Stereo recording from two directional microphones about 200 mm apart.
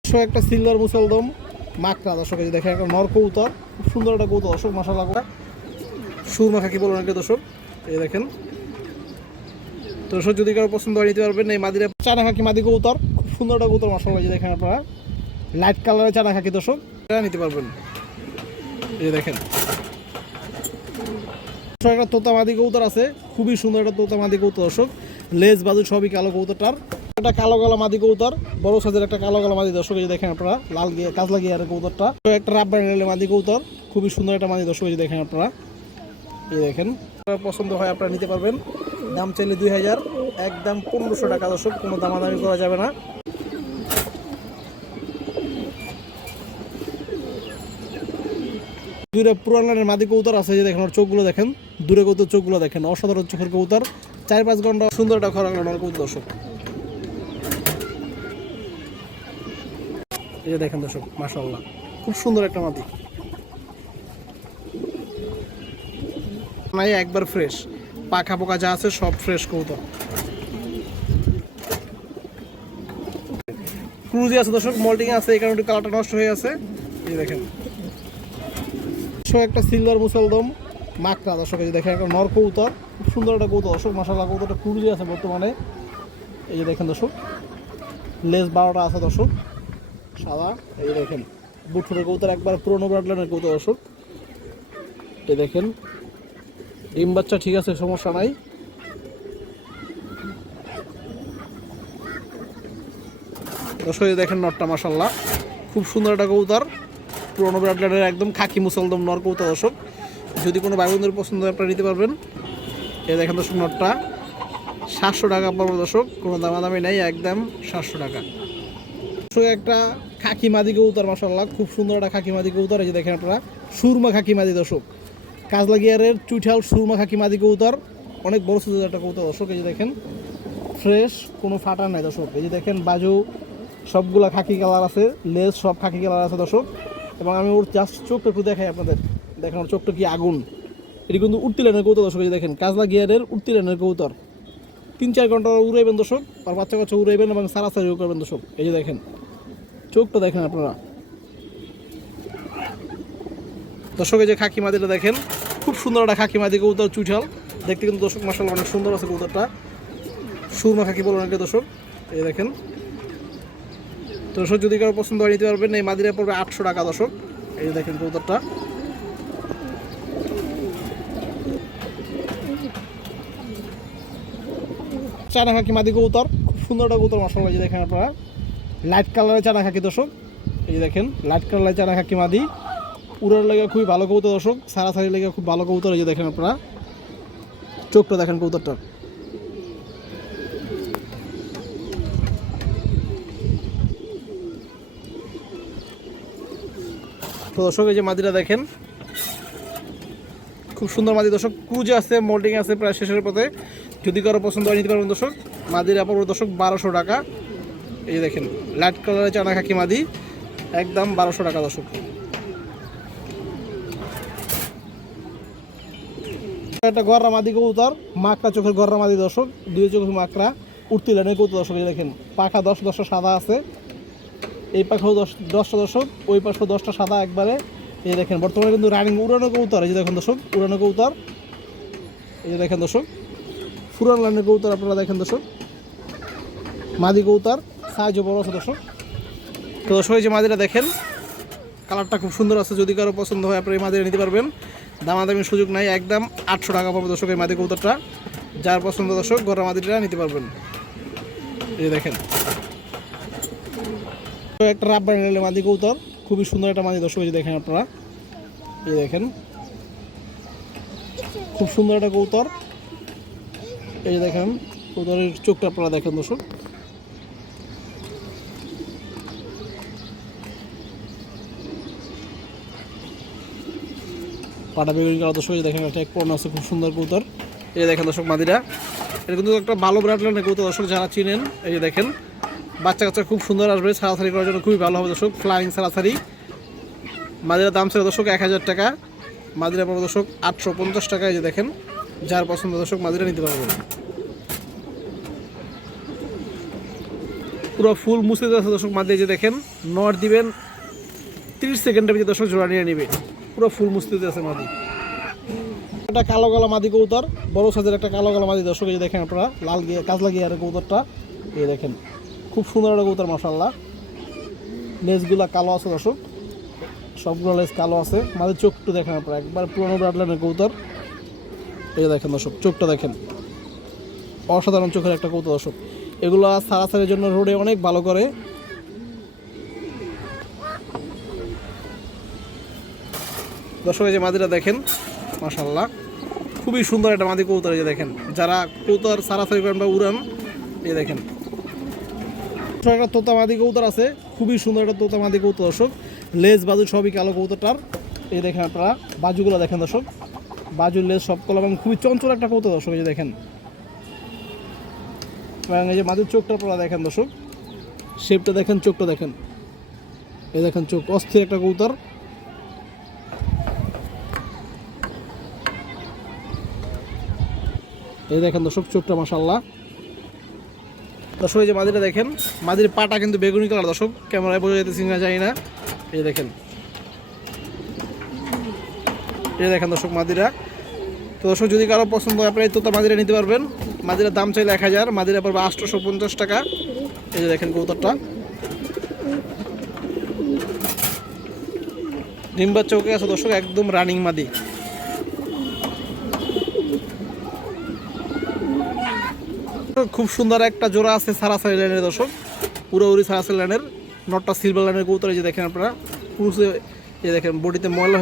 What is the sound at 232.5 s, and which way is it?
Speech, 35° left (ahead or behind).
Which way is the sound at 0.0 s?
40° left (ahead or behind).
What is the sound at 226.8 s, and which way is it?
Speech, 35° left (ahead or behind).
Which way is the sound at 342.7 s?
45° left (ahead or behind).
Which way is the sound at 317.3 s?
30° left (ahead or behind).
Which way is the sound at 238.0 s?
30° left (ahead or behind).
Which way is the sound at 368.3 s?
25° left (ahead or behind).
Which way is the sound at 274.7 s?
30° left (ahead or behind).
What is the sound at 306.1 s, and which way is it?
A man's voice, 30° left (ahead or behind).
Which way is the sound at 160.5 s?
15° left (ahead or behind).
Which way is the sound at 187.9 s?
20° left (ahead or behind).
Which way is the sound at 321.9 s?
25° left (ahead or behind).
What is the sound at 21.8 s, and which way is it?
Speech, 45° left (ahead or behind).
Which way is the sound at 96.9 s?
25° left (ahead or behind).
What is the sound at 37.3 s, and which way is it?
Speech, 5° left (ahead or behind).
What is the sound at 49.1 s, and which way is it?
Speech, 40° left (ahead or behind).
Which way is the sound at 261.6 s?
40° left (ahead or behind).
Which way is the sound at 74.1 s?
5° right (ahead or behind).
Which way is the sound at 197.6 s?
15° left (ahead or behind).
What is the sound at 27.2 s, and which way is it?
Speech, 30° left (ahead or behind).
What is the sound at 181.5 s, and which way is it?
Speech, 40° left (ahead or behind).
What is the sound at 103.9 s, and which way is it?
Speech, centre (ahead or behind).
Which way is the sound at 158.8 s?
10° left (ahead or behind).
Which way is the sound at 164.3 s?
5° left (ahead or behind).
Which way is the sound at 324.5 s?
25° left (ahead or behind).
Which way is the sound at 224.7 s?
35° left (ahead or behind).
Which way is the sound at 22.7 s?
45° left (ahead or behind).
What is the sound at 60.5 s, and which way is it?
Speech, 10° right (ahead or behind).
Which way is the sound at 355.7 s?
40° left (ahead or behind).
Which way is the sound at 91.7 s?
40° left (ahead or behind).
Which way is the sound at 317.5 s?
35° left (ahead or behind).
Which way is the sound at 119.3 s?
50° left (ahead or behind).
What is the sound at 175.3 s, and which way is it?
Speech, 35° left (ahead or behind).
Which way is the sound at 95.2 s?
25° left (ahead or behind).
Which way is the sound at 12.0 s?
35° left (ahead or behind).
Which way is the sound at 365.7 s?
45° right (ahead or behind).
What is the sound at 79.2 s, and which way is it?
Speech, 40° left (ahead or behind).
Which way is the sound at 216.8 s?
40° left (ahead or behind).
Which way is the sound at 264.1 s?
40° left (ahead or behind).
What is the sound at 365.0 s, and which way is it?
Tick-tock, 45° right (ahead or behind).